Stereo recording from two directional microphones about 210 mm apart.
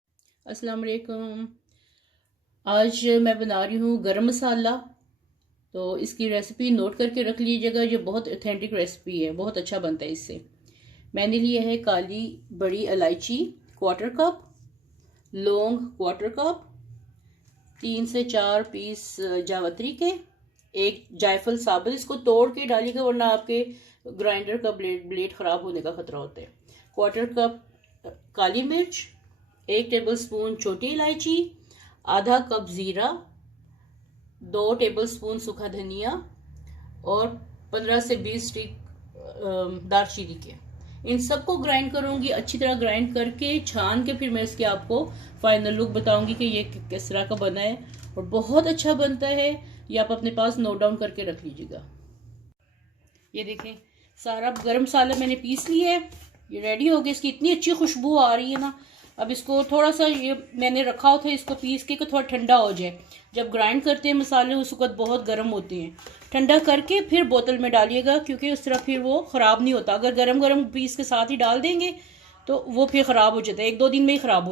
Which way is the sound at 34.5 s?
15° right (ahead or behind).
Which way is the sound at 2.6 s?
25° right (ahead or behind).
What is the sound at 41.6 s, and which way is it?
Speech, 20° right (ahead or behind).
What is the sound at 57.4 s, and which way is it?
A woman's voice, 20° right (ahead or behind).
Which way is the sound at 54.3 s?
30° right (ahead or behind).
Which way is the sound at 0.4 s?
20° right (ahead or behind).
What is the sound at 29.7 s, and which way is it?
A woman's voice, 20° right (ahead or behind).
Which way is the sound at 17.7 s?
20° right (ahead or behind).